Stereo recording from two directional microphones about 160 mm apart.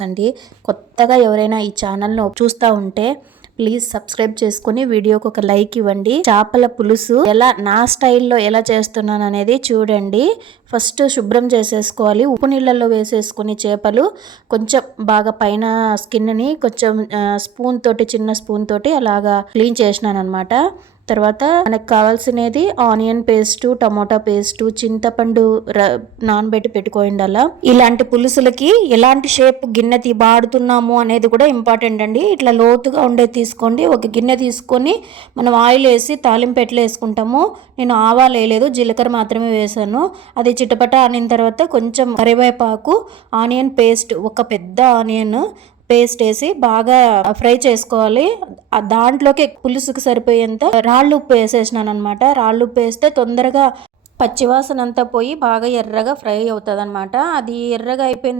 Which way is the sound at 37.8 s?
35° right (ahead or behind).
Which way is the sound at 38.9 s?
35° right (ahead or behind).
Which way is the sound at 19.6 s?
35° right (ahead or behind).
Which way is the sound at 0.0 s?
35° right (ahead or behind).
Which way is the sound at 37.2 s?
20° right (ahead or behind).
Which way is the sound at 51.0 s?
35° right (ahead or behind).